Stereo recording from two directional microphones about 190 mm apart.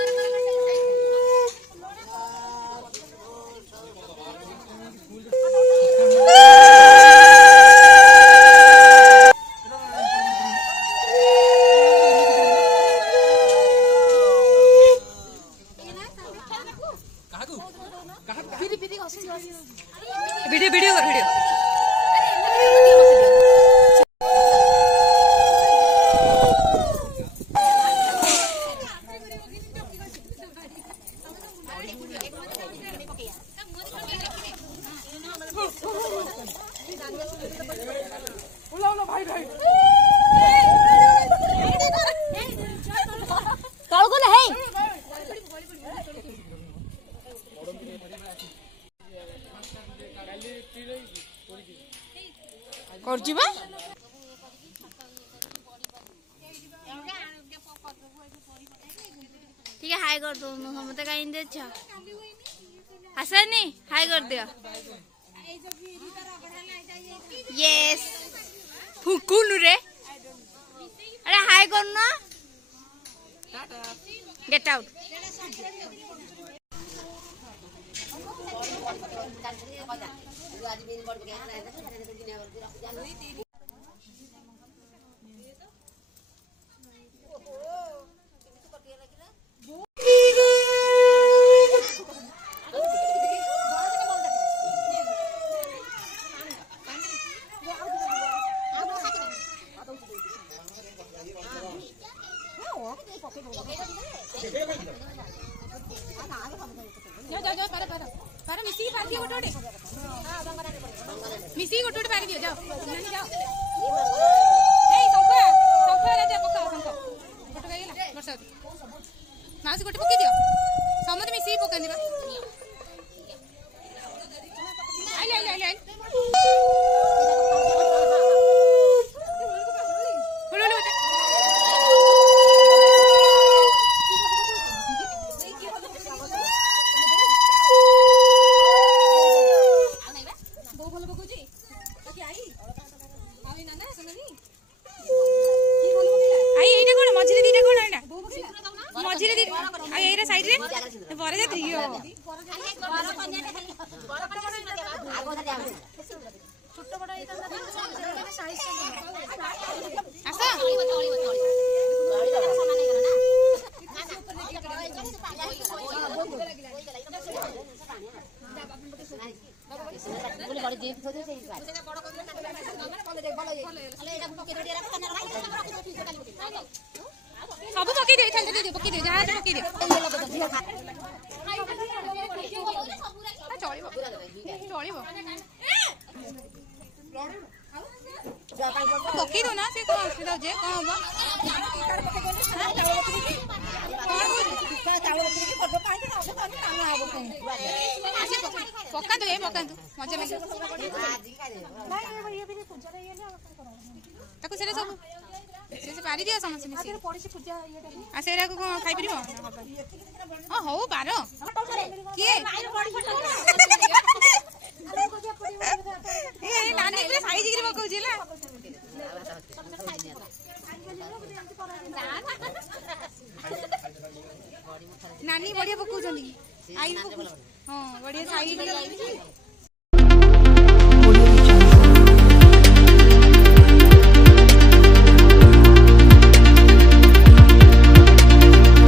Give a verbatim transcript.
video video कर video भाई भाई तळगुल है करजी बा ठीक है हाय कर दो समते का इन देछ हसनी हाय कर दिया यस फुकुन रे अरे हाय करना गेट आउट जाओ जाओ पारे पारे पारे मिसी पार दियो गोटे मिसी गोटे पार दियो जाओ नानी जाओ ए संखा संखा रे जा पका संखा गोटे गइला वर्षा मासी गोटे पके दियो समत मिसी पका दिबा आइले आइले आइले सब पकी दे चल दे पकी दे जहां से पकी दे चलिबो चलिबो पकी दो ना से कोन असुविधा जे कोन होबा पका दो ए पका दो मजा लगे ताको सेरे सब से से पारी दियो समझ में से पड़ी से पूजा ये आ सेरा को खाइ परिबो हां हो बारो के ए नानी के साइज गिरी मकौ जिला नानी बढ़िया पकौ जनी आई पकौ हां बढ़िया साइज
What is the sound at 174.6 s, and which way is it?
Speech, 35° right (ahead or behind).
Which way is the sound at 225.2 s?
15° left (ahead or behind).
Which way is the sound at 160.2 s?
Centre (ahead or behind).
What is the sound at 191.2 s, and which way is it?
Children playing, 50° right (ahead or behind).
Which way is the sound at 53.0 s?
5° left (ahead or behind).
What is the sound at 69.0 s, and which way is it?
Speech, centre (ahead or behind).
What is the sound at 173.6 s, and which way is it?
Speech, 10° right (ahead or behind).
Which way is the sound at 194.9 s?
50° right (ahead or behind).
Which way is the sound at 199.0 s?
Centre (ahead or behind).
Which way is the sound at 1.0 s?
45° left (ahead or behind).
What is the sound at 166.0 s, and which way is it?
Chatter, 15° right (ahead or behind).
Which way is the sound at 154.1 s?
5° right (ahead or behind).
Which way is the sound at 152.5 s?
5° right (ahead or behind).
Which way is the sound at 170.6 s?
25° right (ahead or behind).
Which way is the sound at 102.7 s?
Centre (ahead or behind).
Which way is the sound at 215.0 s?
Centre (ahead or behind).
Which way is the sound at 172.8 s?
30° right (ahead or behind).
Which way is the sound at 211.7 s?
15° left (ahead or behind).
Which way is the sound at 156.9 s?
Centre (ahead or behind).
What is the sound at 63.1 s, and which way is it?
A woman's voice, centre (ahead or behind).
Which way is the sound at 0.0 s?
40° right (ahead or behind).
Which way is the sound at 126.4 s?
20° right (ahead or behind).